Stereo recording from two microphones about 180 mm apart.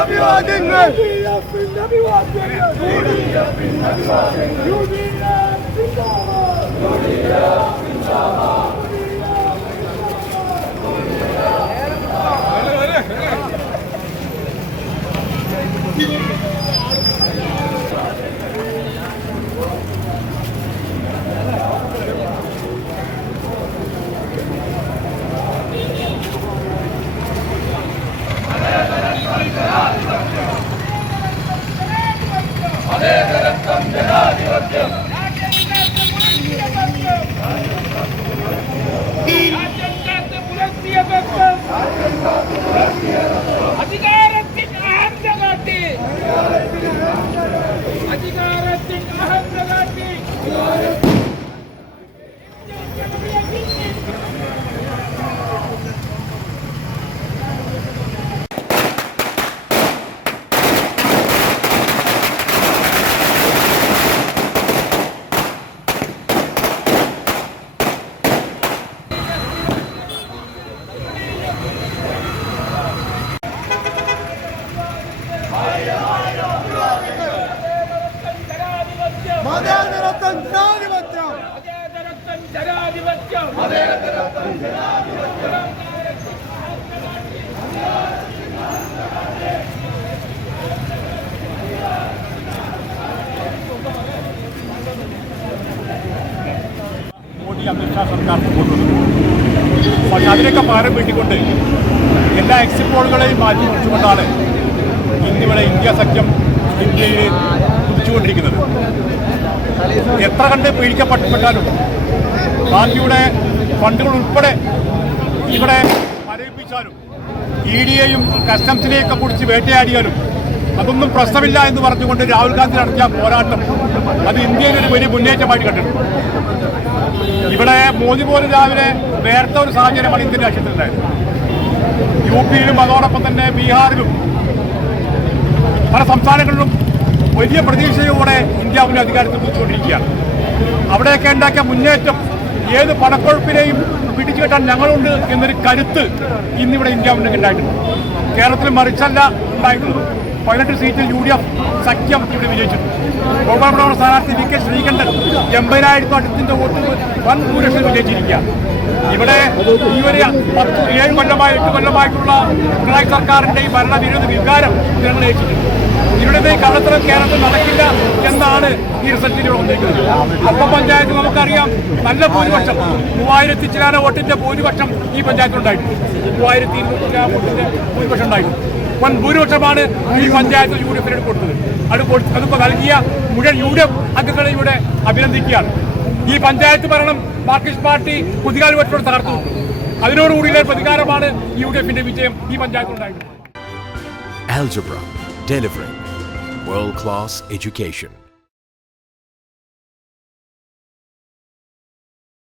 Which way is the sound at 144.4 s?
15° right (ahead or behind).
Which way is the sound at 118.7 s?
20° right (ahead or behind).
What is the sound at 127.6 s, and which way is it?
Speech, 15° right (ahead or behind).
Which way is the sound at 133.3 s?
25° right (ahead or behind).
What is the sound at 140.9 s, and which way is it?
Speech, 15° right (ahead or behind).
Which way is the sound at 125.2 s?
20° right (ahead or behind).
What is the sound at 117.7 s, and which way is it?
A man's voice, 90° right.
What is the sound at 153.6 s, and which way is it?
Speech, 15° right (ahead or behind).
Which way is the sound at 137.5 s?
20° right (ahead or behind).